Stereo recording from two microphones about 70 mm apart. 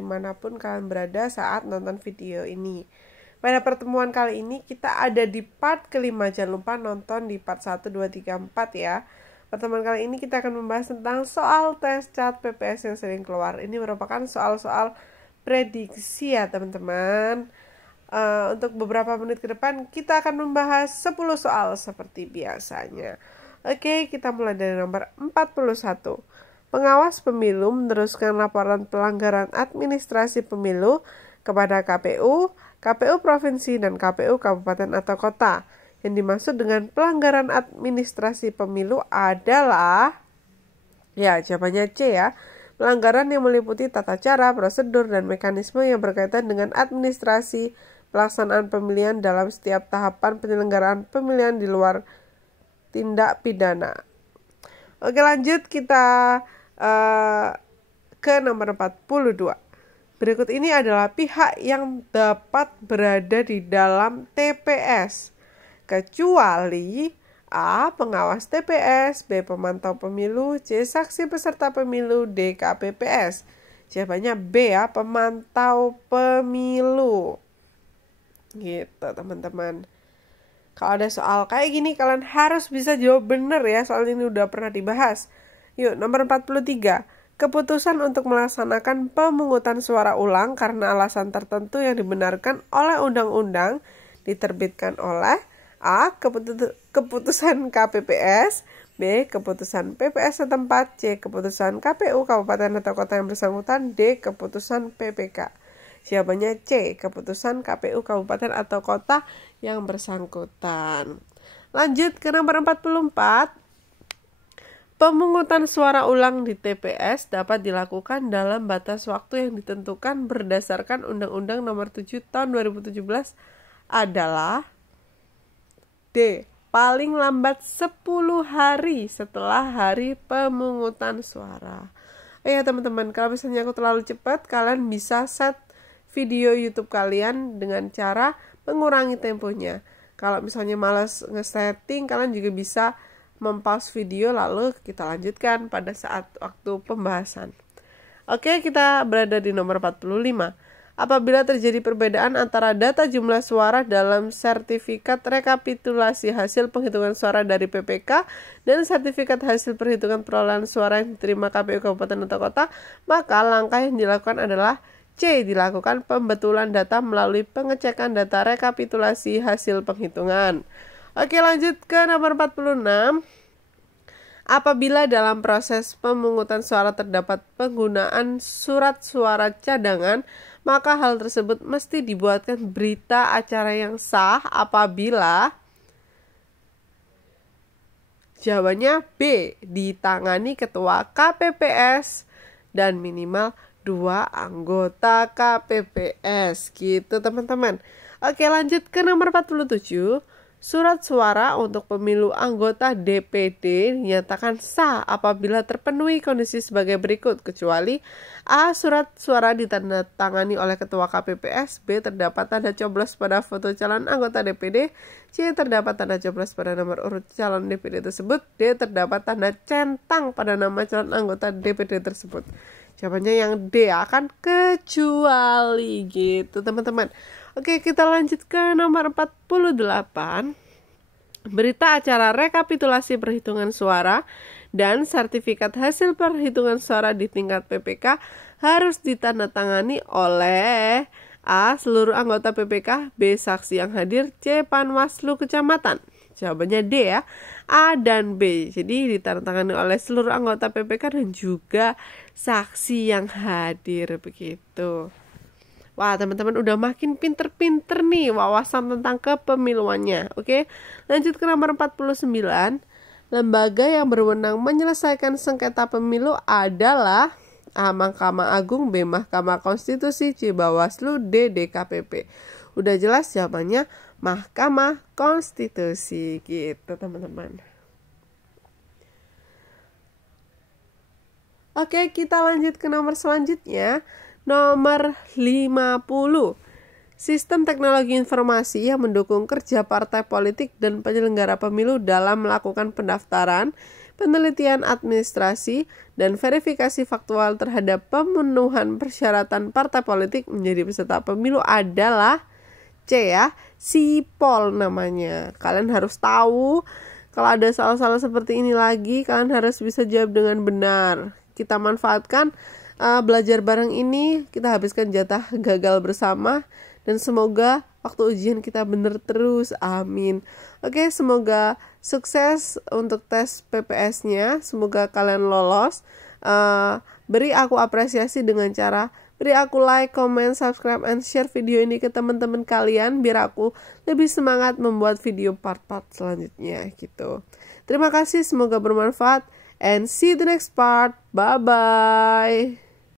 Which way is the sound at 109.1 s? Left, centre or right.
Left.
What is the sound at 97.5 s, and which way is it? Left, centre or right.
A woman's voice, left.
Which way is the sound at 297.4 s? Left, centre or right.
Left.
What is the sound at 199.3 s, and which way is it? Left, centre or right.
A woman's voice, left.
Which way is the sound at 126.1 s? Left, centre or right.
Left.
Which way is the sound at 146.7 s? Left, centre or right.
Centre.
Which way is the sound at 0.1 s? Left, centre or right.
Left.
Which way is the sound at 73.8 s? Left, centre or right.
Left.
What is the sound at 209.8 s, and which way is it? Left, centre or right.
Speech, left.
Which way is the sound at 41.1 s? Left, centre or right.
Left.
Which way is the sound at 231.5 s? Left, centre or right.
Left.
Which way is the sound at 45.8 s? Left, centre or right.
Left.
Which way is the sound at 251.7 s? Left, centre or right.
Left.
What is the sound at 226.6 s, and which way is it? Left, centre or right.
Speech, left.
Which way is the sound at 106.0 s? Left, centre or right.
Left.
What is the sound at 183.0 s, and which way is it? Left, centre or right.
Speech, left.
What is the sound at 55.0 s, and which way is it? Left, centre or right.
Speech, left.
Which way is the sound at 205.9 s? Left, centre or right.
Left.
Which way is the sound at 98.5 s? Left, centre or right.
Left.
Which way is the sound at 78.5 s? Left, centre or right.
Left.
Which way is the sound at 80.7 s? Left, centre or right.
Left.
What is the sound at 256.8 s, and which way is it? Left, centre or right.
Speech, centre.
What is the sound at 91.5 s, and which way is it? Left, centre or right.
A woman's voice, left.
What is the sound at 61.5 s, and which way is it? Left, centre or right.
A woman's voice, left.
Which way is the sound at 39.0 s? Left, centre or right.
Left.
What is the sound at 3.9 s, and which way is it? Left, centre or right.
A woman's voice, left.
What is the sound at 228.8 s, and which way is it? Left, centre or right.
A woman's voice, left.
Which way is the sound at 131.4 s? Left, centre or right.
Left.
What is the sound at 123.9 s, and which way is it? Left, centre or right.
Speech, left.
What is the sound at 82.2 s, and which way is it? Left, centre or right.
A woman's voice, left.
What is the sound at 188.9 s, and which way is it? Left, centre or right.
A woman's voice, left.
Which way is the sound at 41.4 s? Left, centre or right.
Left.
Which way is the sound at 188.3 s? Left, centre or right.
Left.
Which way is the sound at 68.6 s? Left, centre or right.
Left.